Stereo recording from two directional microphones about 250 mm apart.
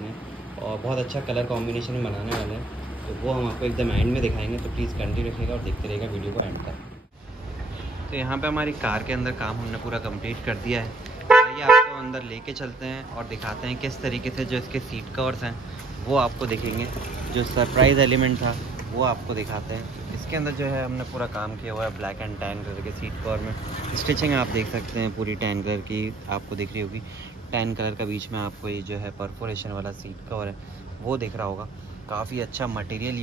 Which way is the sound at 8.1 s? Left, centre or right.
Centre.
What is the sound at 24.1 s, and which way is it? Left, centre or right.
Speech, right.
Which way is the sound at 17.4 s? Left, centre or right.
Right.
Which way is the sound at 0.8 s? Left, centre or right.
Centre.